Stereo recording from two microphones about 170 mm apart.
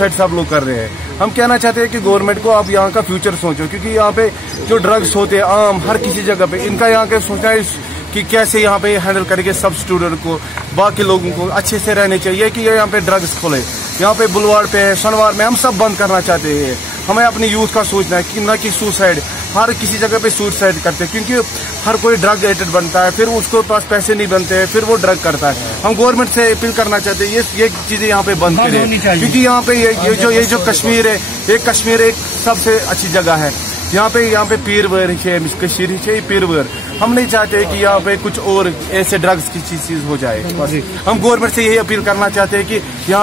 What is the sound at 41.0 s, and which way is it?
Speech, centre (ahead or behind).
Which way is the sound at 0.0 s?
5° left (ahead or behind).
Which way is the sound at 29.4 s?
5° left (ahead or behind).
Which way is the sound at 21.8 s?
10° left (ahead or behind).